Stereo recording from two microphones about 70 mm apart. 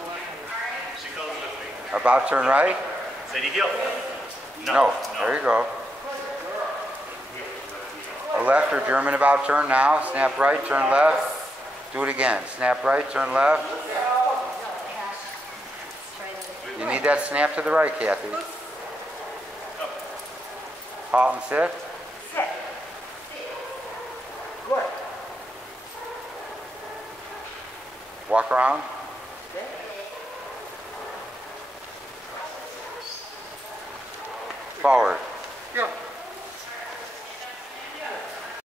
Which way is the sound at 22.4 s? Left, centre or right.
Left.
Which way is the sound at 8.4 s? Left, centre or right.
Right.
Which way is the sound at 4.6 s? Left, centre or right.
Centre.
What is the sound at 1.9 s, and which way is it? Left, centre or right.
Speech, centre.